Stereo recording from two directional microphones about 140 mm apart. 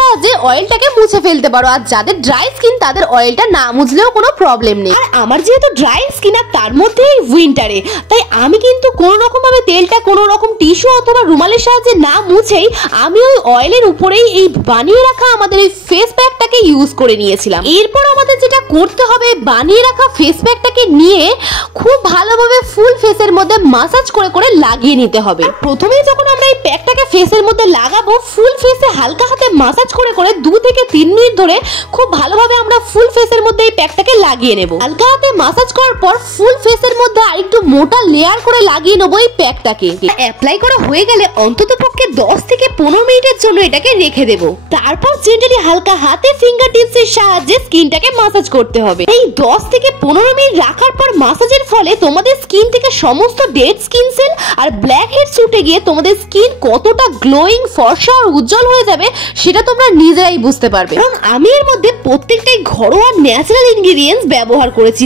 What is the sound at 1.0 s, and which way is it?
A woman's voice, 30° right (ahead or behind).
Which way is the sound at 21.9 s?
35° right (ahead or behind).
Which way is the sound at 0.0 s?
35° right (ahead or behind).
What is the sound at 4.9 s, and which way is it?
Speech, 60° right (ahead or behind).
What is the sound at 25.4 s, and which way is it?
Speech, 55° right (ahead or behind).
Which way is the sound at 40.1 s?
75° right (ahead or behind).